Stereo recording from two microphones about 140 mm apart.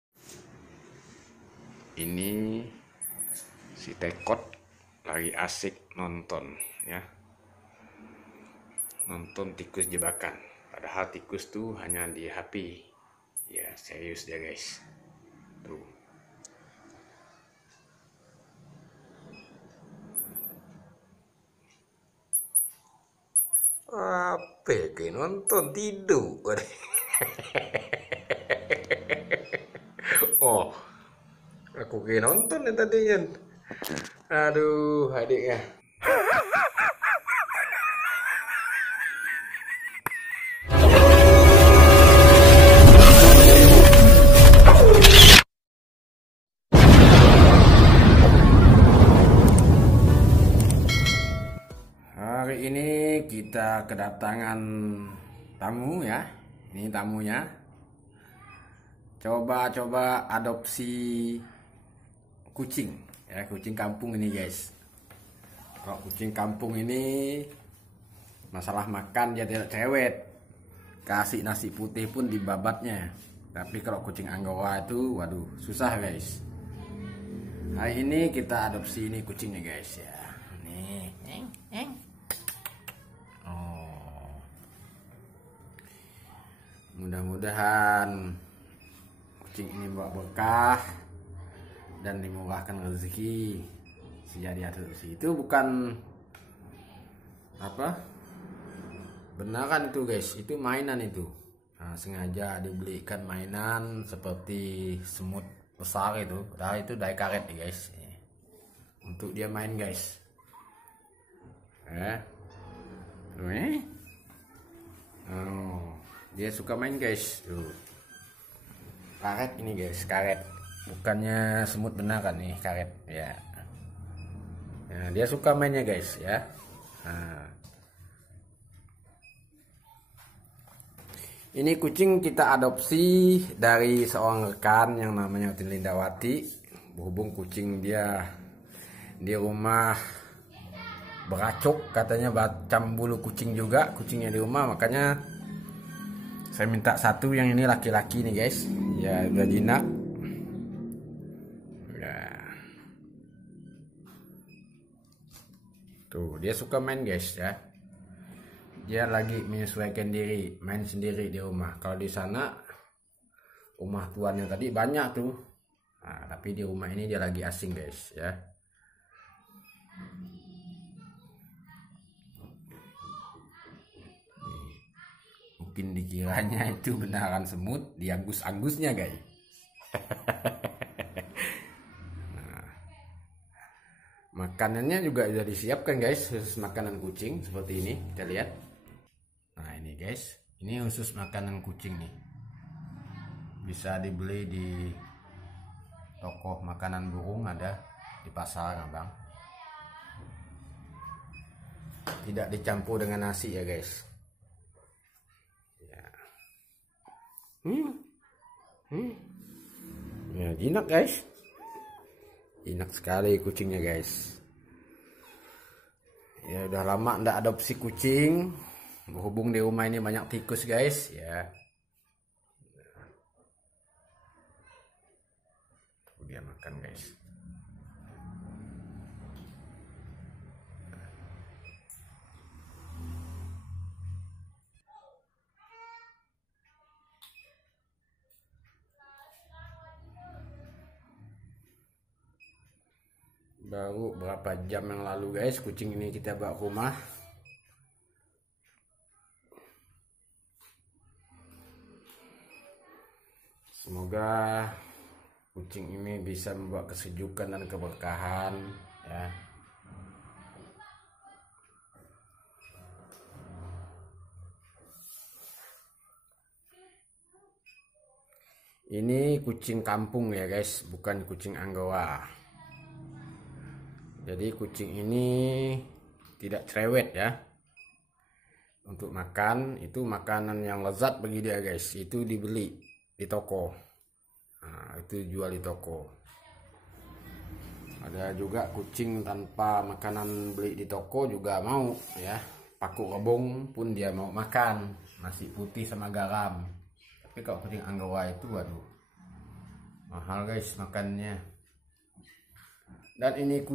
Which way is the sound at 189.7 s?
5° right (ahead or behind).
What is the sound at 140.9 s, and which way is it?
A child's voice, 5° right (ahead or behind).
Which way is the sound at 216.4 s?
15° left (ahead or behind).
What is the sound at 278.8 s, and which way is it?
Speech, centre (ahead or behind).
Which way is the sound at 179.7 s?
5° right (ahead or behind).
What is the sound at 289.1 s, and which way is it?
Speech, 5° right (ahead or behind).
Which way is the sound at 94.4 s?
Centre (ahead or behind).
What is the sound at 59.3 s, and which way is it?
Speech, centre (ahead or behind).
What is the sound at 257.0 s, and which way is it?
Speech, 5° right (ahead or behind).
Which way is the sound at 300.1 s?
15° right (ahead or behind).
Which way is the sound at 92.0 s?
10° right (ahead or behind).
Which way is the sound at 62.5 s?
Centre (ahead or behind).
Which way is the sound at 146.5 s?
Centre (ahead or behind).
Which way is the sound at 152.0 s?
5° left (ahead or behind).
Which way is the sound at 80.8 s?
Centre (ahead or behind).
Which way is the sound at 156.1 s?
Centre (ahead or behind).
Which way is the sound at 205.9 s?
20° left (ahead or behind).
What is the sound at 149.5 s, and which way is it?
Music, centre (ahead or behind).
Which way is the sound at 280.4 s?
Centre (ahead or behind).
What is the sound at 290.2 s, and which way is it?
A man's voice, 15° right (ahead or behind).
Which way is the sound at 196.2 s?
5° right (ahead or behind).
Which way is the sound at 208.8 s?
5° left (ahead or behind).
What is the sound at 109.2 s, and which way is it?
Speech, centre (ahead or behind).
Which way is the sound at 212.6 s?
15° left (ahead or behind).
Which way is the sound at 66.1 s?
Centre (ahead or behind).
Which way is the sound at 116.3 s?
Centre (ahead or behind).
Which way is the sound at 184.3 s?
Centre (ahead or behind).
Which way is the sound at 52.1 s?
5° right (ahead or behind).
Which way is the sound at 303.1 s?
5° right (ahead or behind).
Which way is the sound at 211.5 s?
20° left (ahead or behind).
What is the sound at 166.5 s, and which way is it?
Speech, centre (ahead or behind).